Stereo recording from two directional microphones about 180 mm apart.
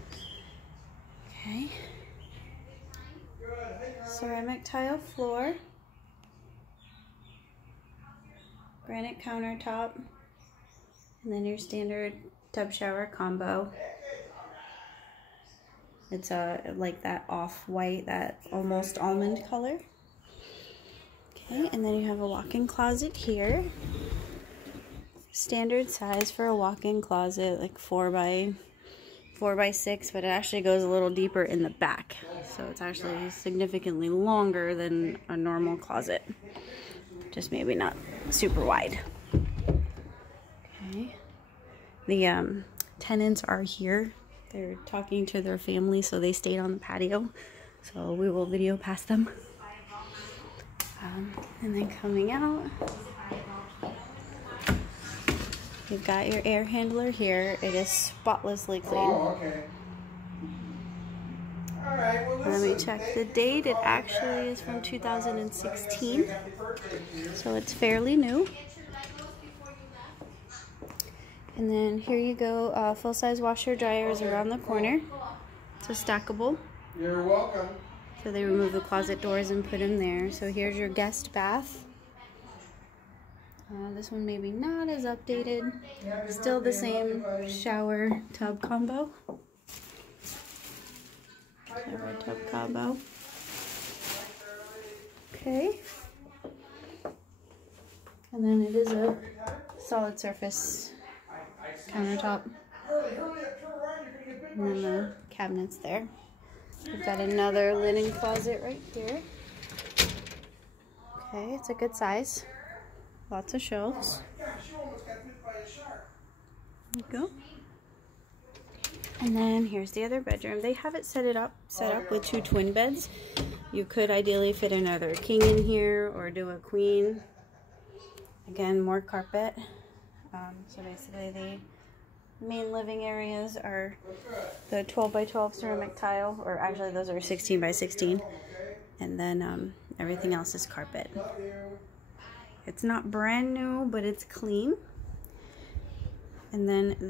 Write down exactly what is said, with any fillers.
Okay. Ceramic tile floor. Granite countertop. And then your standard tub shower combo. It's a like that off-white, that almost almond color. Okay, and then you have a walk-in closet here. Standard size for a walk-in closet, like four by four by six, but it actually goes a little deeper in the back. So it's actually significantly longer than a normal closet. Just maybe not super wide. Okay. The um, tenants are here. They're talking to their family, so they stayed on the patio. So we will video past them. Um, and then coming out, you've got your air handler here. It is spotlessly clean. Oh, okay. All right, well, let me check the date. It actually is from two thousand sixteen, so it's fairly new. And then here you go, uh, full-size washer dryers around the corner. It's a stackable. You're welcome. So they remove the closet doors and put them there. So here's your guest bath. Uh, this one maybe not as updated. Still the same shower tub combo. Shower tub combo. Okay. And then it is a solid surface countertop. And then the cabinets there. We've got another linen closet right here. Okay, it's a good size. Lots of shelves. There you go. And then here's the other bedroom. They have it set it up set up with two twin beds. You could ideally fit another king in here or do a queen. Again, more carpet. Um, so basically the main living areas are the twelve by twelve ceramic tile, or actually those are sixteen by sixteen, and then um, everything else is carpet. It's not brand new, but it's clean. And then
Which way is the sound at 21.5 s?
25° left (ahead or behind).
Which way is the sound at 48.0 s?
5° right (ahead or behind).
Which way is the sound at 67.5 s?
10° left (ahead or behind).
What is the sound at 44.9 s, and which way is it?
Speech, 40° left (ahead or behind).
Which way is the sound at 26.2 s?
25° left (ahead or behind).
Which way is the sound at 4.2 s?
15° left (ahead or behind).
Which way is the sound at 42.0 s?
10° left (ahead or behind).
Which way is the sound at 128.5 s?
10° left (ahead or behind).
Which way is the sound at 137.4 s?
10° left (ahead or behind).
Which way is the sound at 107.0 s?
Centre (ahead or behind).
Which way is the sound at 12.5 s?
15° left (ahead or behind).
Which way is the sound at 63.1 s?
15° left (ahead or behind).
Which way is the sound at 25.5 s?
15° left (ahead or behind).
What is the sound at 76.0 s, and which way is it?
A woman's voice, 5° left (ahead or behind).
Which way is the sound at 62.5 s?
15° left (ahead or behind).